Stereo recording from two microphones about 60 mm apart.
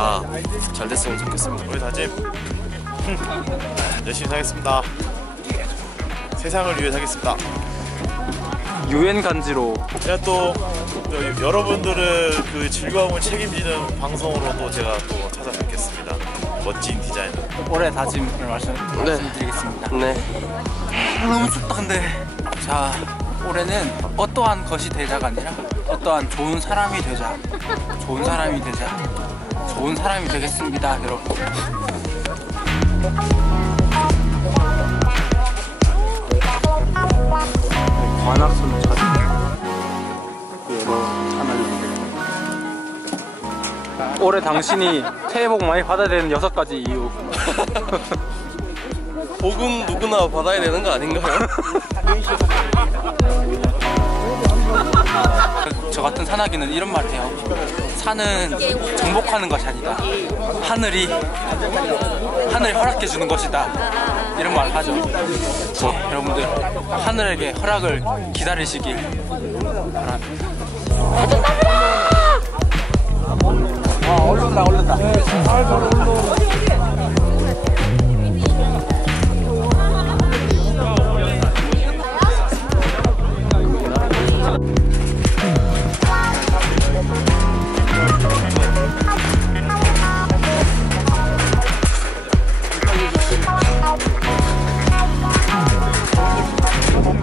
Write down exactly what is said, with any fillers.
아, 잘 됐으면 좋겠습니다. 우리 다짐 열심히 살겠습니다. 세상을 위해 살겠습니다. 유엔 간지로 제가 또 여러분들의 그 즐거움을 책임지는 방송으로 또 제가 또 찾아뵙겠습니다. 멋진 디자이너. 올해 다짐을 말씀드리겠습니다. 네. 네. 너무 춥다 근데. 자, 올해는 어떠한 것이 되자가 아니라 어떠한 좋은 사람이 되자. 좋은 사람이 되자. 좋은 사람이 되겠습니다, 여러분. 관악산 찾은 여러 하나를. 올해 당신이 새해 복 많이 받아야 되는 여섯 가지 이유. 복은 누구나 받아야 되는 거 아닌가요? 저 같은 산악인은 이런 말을 해요. 산은 정복하는 것이 아니다. 하늘이 하늘이 허락해 주는 것이다. 이런 말을 하죠. 네, 여러분들 하늘에게 허락을 기다리시길 바랍니다. 아, 올른다 올른다.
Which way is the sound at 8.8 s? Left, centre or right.
Centre.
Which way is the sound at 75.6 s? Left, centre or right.
Right.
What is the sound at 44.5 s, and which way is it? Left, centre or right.
Speech, centre.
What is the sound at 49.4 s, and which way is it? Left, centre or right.
Speech, centre.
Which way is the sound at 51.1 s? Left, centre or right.
Centre.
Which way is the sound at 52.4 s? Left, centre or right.
Centre.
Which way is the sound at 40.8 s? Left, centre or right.
Centre.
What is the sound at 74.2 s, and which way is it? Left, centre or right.
Speech, right.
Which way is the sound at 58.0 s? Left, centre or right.
Centre.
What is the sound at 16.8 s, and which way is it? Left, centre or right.
Speech, centre.